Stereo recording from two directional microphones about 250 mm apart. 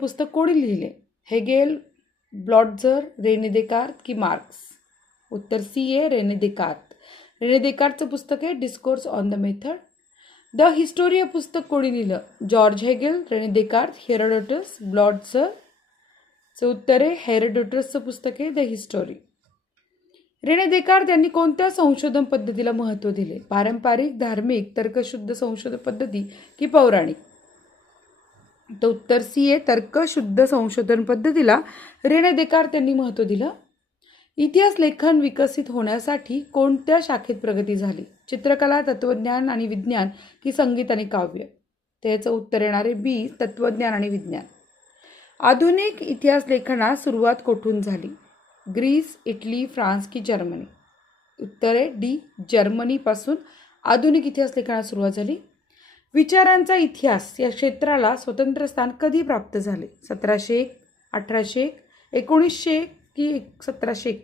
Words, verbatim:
पुस्तक कोणी लिहिले? हेगेल, ब्लॉट्झर, रेने देकार्त की मार्क्स? उत्तर सी आहे, रेने देकार्त. रेने देकार्तचं पुस्तक आहे discourse on the method. The history हे पुस्तक कोणी लिहिलं? George Hegel, Renee Descartes, Herodotus, ब्लॉट्झरचं उत्तर आहे हेरोडोटसचं पुस्तक आहे द हिस्टोरी. रेने देकार्त यांनी कोणत्या संशोधन पद्धतीला महत्त्व दिले? पारंपरिक, धार्मिक, तर्कशुद्ध संशोधन पद्धती की पौराणिक? तर उत्तर सी आहे, तर्कशुद्ध संशोधन पद्धतीला रेने देकार्त यांनी महत्त्व दिलं. इतिहास लेखन विकसित होण्यासाठी कोणत्या शाखेत प्रगती झाली? चित्रकला, तत्त्वज्ञान आणि विज्ञान की संगीत आणि काव्य? त्याचं उत्तर येणार आहे बी, तत्त्वज्ञान आणि विज्ञान. आधुनिक इतिहास लेखनास सुरुवात कोठून झाली? ग्रीस, इटली, फ्रान्स की जर्मनी? उत्तर आहे डी, जर्मनीपासून आधुनिक इतिहास लेखनास सुरुवात झाली. विचारांचा इतिहास या क्षेत्राला स्वतंत्र स्थान कधी प्राप्त झाले? सतराशे एक, अठराशे एक, एकोणीसशे एक की सतराशे एक?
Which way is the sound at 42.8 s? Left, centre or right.
Centre.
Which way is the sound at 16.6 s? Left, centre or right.
Centre.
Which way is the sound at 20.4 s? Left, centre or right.
Centre.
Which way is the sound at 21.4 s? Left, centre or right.
Centre.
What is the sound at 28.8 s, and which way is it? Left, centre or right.
A woman's voice, centre.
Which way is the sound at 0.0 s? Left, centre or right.
Centre.